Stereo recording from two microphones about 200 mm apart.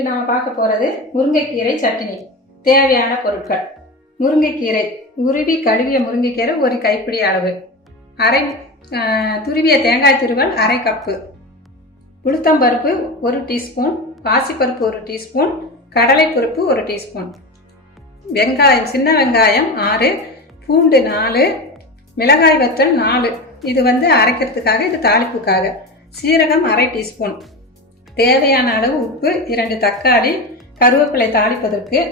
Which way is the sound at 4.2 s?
40° left (ahead or behind).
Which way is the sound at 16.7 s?
50° left (ahead or behind).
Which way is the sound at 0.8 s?
40° left (ahead or behind).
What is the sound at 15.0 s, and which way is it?
A woman's voice, 50° left (ahead or behind).